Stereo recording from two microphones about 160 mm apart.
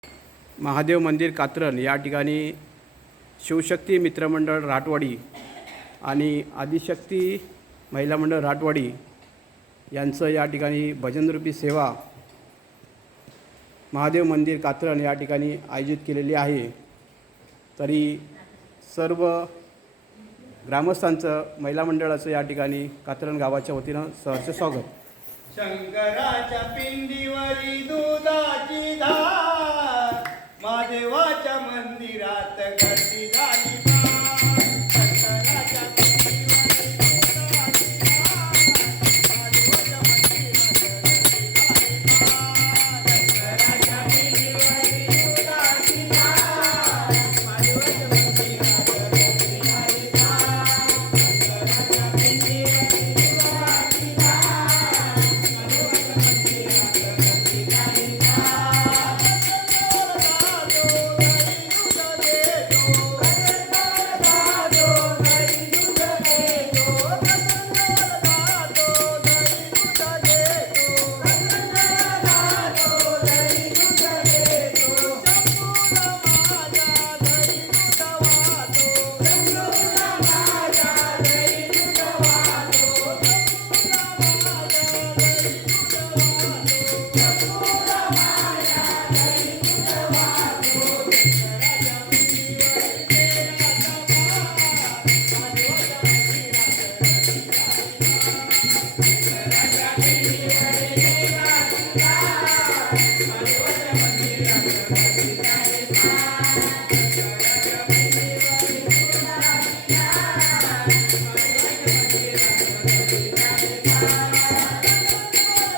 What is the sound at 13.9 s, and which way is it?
A man's voice, 20° right (ahead or behind).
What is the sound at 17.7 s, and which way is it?
A man's voice, 20° right (ahead or behind).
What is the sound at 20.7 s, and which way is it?
A man's voice, 15° right (ahead or behind).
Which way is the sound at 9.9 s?
15° right (ahead or behind).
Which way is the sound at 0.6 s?
5° right (ahead or behind).